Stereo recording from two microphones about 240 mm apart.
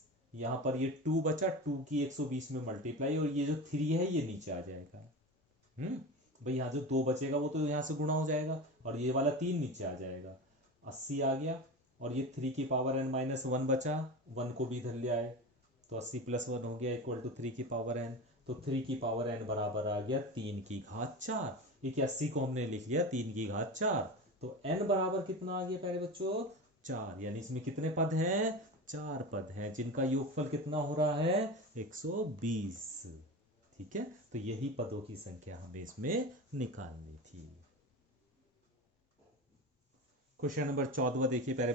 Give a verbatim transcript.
यहाँ पर ये टू बचा, टू की एक सौ बीस में मल्टीप्लाई, और ये जो थ्री है ये नीचे आ जाएगा। हम्म भाई यहाँ जो दो बचेगा वो तो यहाँ से गुणा हो जाएगा, और ये वाला तीन नीचे आ जाएगा, अस्सी आ गया। और ये थ्री की पावर एन माइनस वन बचा, वन को भी इधर ले आए तो अस्सी प्लस वन हो गया इक्वल टू थ्री की पावर एन। तो थ्री की पावर एन बराबर आ गया तीन की घात चार। ये कि अस्सी को हमने लिख लिया तीन की घात चार, तो एन बराबर कितना आ गया प्यारे बच्चों, चार। यानी इसमें कितने पद हैं, चार पद हैं, जिनका योगफल कितना हो रहा है, एक सौ बीस। ठीक है, तो यही पदों की संख्या हमें इसमें निकालनी थी। क्वेश्चन नंबर चौदह देखिए प्यारे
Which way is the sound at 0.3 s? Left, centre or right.
Right.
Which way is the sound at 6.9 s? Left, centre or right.
Right.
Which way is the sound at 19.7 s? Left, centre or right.
Centre.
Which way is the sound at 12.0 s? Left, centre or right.
Right.